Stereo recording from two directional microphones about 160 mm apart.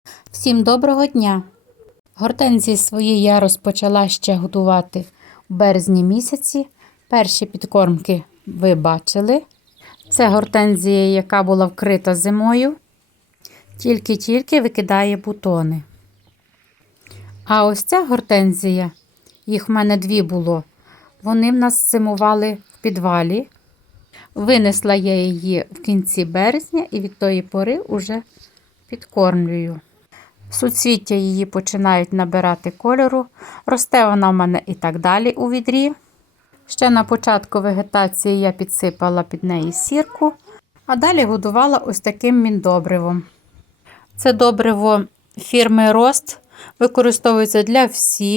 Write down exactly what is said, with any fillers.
Всім доброго дня! Гортензії свої я розпочала ще готувати в березні місяці. Перші підкормки ви бачили. Це гортензія, яка була вкрита зимою. Тільки-тільки викидає бутони. А ось ця гортензія, їх в мене дві було, вони в нас зимували в підвалі. Винесла я її в кінці березня і від тої пори вже підкормлюю. Суцвіття її починають набирати кольору. Росте вона в мене і так далі у відрі. Ще на початку вегетації я підсипала під неї сірку, а далі годувала ось таким міндобривом. Це добриво фірми Рост, використовується для всіх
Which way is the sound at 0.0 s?
55° left (ahead or behind).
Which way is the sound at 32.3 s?
15° left (ahead or behind).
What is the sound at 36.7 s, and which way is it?
A woman's voice, 30° left (ahead or behind).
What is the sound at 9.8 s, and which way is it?
A woman's voice, 30° left (ahead or behind).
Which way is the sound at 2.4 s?
50° left (ahead or behind).